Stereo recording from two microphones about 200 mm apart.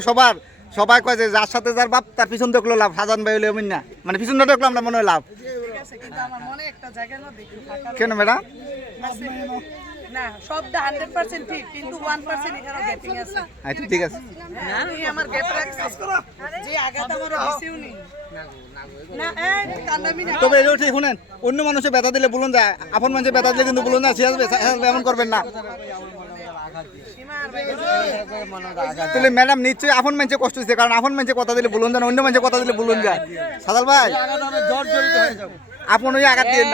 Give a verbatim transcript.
সবার সবাই কয় যে যার সাথে যার বাপ তার পিছন দেখলো লাভ, হাজান ভাই হলে এমন না, মানে পিছনটা দেখলো আমরা মনে হয় লাভ। কেন ম্যাডাম? না সবটা হান্ড্রেড পার্সেন্ট ঠিক, কিন্তু ওয়ান পার্সেন্ট এখানে গ্যাপিং আছে। আচ্ছা ঠিক আছে, না এই আমার গ্যাপ রাখছে যে আগাটা আমার দিছেও নি না, এই কান্দামি না। তবে এটাও ঠিক, শুনেন অন্য মানুষে ব্যথা দিলে বলুন যায়, আপন মানুষে ব্যথা দিলে কিন্তু বলুন না সিয়াজ এমন করবেন না। তাহলে ম্যাডাম নিশ্চয়ই আপন মানুষে কষ্ট দিচ্ছে, কারণ আপন মানুষে কথা দিলে বলুন যায়, অন্য মানুষে কথা দিলে বলুন যায়। সাদাল ভাই আপন ওই আঘাত দিয়ে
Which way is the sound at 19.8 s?
20° right (ahead or behind).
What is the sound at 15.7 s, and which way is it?
Speech, 25° right (ahead or behind).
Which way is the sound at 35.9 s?
10° left (ahead or behind).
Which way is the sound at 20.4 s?
25° left (ahead or behind).